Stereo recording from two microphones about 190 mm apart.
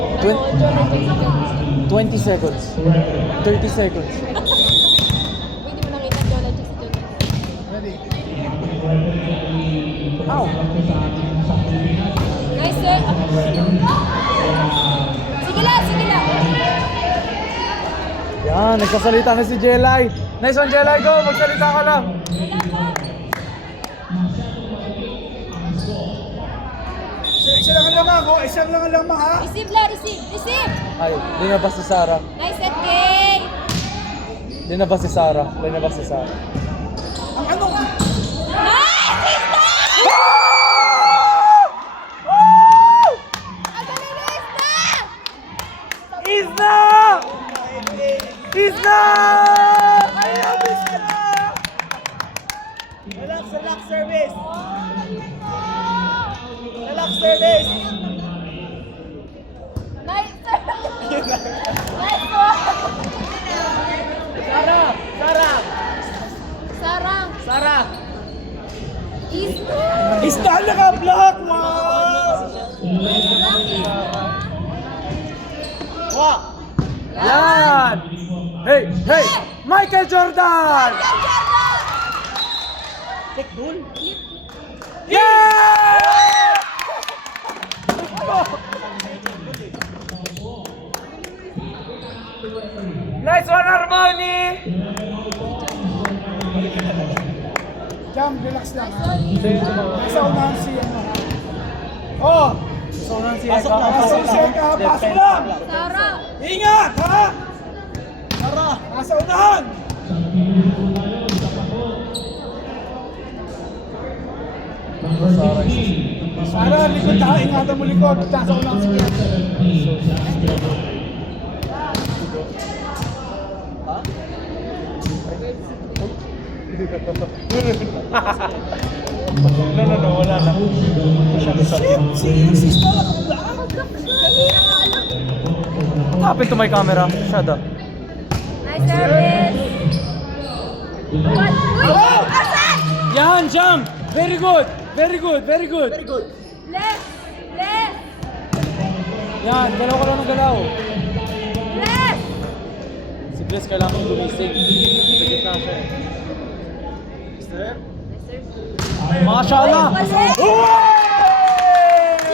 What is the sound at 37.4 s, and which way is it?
Basketball bounce, 50° left (ahead or behind).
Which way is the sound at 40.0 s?
15° left (ahead or behind).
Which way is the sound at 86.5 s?
35° right (ahead or behind).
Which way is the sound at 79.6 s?
15° left (ahead or behind).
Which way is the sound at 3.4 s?
20° left (ahead or behind).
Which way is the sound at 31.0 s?
20° left (ahead or behind).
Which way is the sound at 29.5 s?
30° right (ahead or behind).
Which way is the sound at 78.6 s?
15° left (ahead or behind).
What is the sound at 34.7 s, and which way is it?
Speech, 15° left (ahead or behind).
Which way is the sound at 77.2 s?
20° right (ahead or behind).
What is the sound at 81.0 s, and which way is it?
Crowd, 20° right (ahead or behind).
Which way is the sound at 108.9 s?
35° left (ahead or behind).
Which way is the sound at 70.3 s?
30° left (ahead or behind).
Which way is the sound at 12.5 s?
25° right (ahead or behind).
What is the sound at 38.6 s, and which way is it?
Crowd, 30° right (ahead or behind).